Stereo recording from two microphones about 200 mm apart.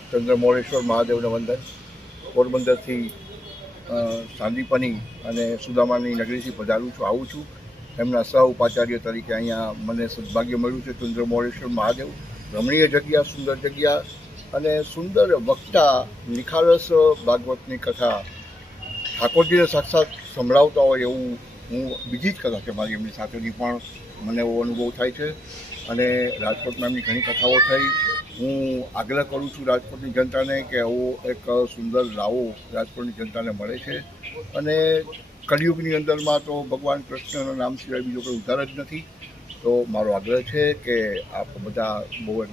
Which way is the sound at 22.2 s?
5° left (ahead or behind).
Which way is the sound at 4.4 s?
Centre (ahead or behind).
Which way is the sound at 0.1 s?
Centre (ahead or behind).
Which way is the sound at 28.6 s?
10° left (ahead or behind).